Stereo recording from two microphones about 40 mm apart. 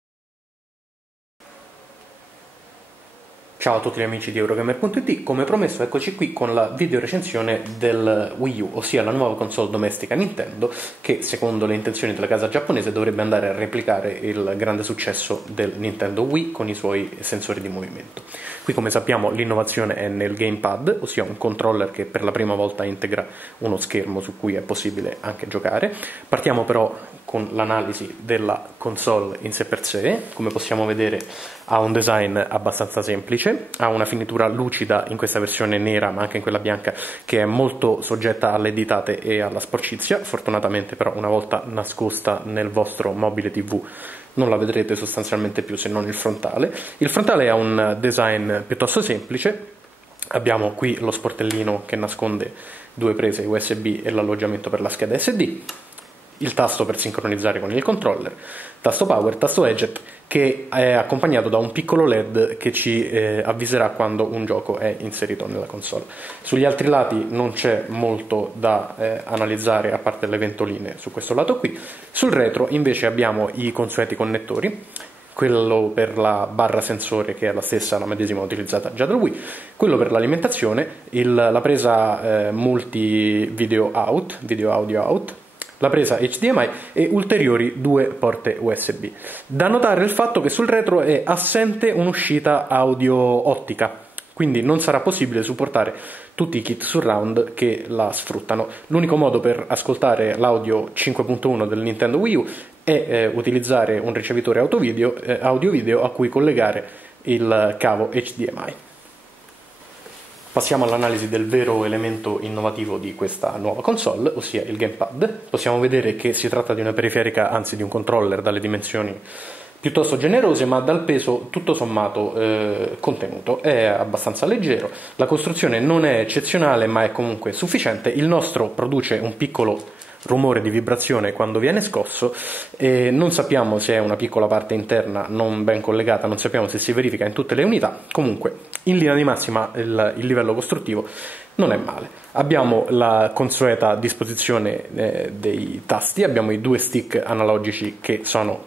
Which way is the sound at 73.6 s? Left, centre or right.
Right.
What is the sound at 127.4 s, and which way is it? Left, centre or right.
Speech, right.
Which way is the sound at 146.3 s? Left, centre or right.
Right.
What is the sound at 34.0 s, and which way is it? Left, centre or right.
Speech, right.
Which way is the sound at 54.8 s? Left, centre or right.
Right.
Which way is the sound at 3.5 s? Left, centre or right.
Right.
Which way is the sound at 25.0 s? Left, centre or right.
Right.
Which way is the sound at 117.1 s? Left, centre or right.
Right.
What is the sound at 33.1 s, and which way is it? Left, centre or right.
Speech, right.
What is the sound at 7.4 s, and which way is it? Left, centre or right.
Speech, right.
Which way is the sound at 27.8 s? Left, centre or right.
Right.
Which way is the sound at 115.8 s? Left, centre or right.
Right.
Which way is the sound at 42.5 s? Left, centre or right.
Right.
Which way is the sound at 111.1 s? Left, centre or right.
Right.